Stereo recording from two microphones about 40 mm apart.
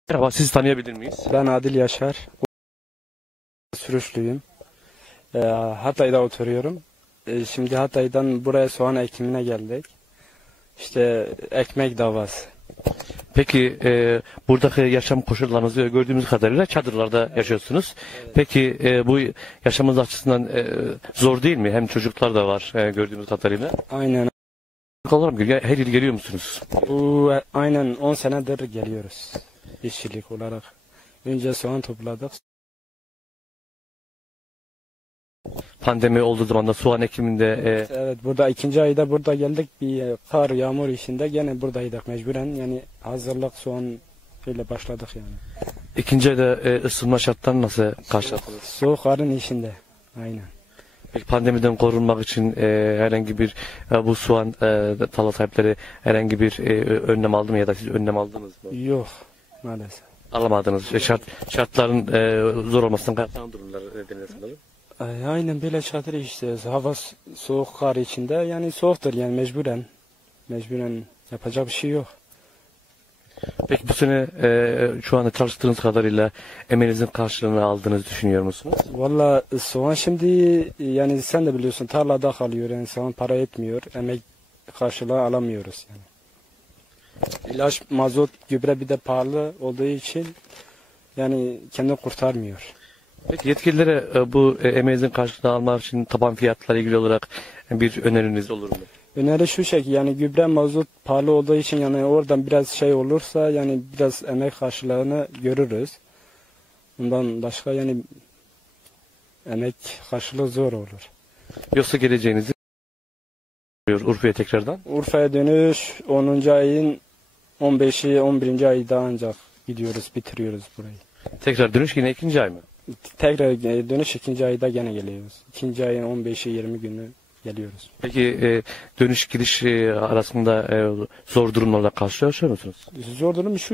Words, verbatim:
Merhaba, sizi tanıyabilir miyiz? Ben Adil Yaşar. Sürüşlüyüm. E, Hatay'da oturuyorum. E, şimdi Hatay'dan buraya soğan ekimine geldik. İşte ekmek davası. Peki e, buradaki yaşam koşullarınızı gördüğümüz kadarıyla çadırlarda yaşıyorsunuz. Evet. Peki e, bu yaşamınız açısından e, zor değil mi? Hem çocuklar da var e, gördüğümüz kadarıyla. Aynen. Her yıl geliyor musunuz? Bu, aynen on senedir geliyoruz. İşçilik olarak. Önce soğan topladık. Pandemi olduğu zaman da soğan ekiminde... E... Evet, burada ikinci ayda burada geldik. Bir kar, yağmur işinde gene buradaydık mecburen. Yani hazırlık soğan öyle başladık yani. İkinci ayda e, ısınma şartları nasıl karşıladınız? Soğuk karın işinde. Aynen. Peki pandemiden korunmak için e, herhangi bir e, bu soğan e, tarla sahipleri herhangi bir e, önlem aldı mı ya da siz önlem aldınız mı? Yok maalesef. Alamadınız. E, şart, şartların e, zor olmasından kaynaklanan durumlar nedeniyle sanırım. Aynen böyle çadır işte. Hava soğuk kar içinde yani soğuktur yani mecburen. Mecburen yapacak bir şey yok. Peki bu sene e, şu anda çalıştığınız kadarıyla emeğinizin karşılığını aldığınızı düşünüyor musunuz? Valla soğan şimdi yani sen de biliyorsun tarlada kalıyor yani soğan para etmiyor. Emek karşılığı alamıyoruz yani. İlaç, mazot, gübre bir de pahalı olduğu için yani kendini kurtarmıyor. Peki yetkililere e, bu e, emeğinizin karşılığını almak için taban fiyatlarla ilgili olarak bir öneriniz olur mu? Öneri şu şekilde yani gübre mazot pahalı olduğu için yani oradan biraz şey olursa yani biraz emek karşılığını görürüz. Bundan başka yani emek karşılığı zor olur. Yoksa geleceğinizi Urfa'ya tekrardan? Urfa'ya dönüş onuncu ayın on beşi on birinci ayda ancak gidiyoruz, bitiriyoruz burayı. Tekrar dönüş yine ikinci ay mı? Tekrar dönüş ikinci ayda gene geliyoruz. İkinci ayın on beşi yirmi günü geliyoruz. Peki e, dönüş gidiş e, arasında e, zor durumlarla karşılaşıyor musunuz? Zor durum şu.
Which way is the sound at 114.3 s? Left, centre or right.
Centre.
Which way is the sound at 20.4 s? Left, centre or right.
Centre.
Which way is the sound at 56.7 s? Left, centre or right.
Centre.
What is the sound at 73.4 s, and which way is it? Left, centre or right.
Speech, centre.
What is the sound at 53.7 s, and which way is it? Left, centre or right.
Speech, centre.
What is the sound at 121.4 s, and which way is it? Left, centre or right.
Speech, centre.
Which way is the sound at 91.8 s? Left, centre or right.
Centre.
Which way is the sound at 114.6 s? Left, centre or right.
Centre.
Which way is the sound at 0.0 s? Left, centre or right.
Centre.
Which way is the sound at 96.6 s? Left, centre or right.
Centre.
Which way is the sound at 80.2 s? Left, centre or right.
Centre.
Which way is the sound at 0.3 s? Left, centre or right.
Centre.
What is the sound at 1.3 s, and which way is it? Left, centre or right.
Speech, centre.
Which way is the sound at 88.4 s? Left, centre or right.
Centre.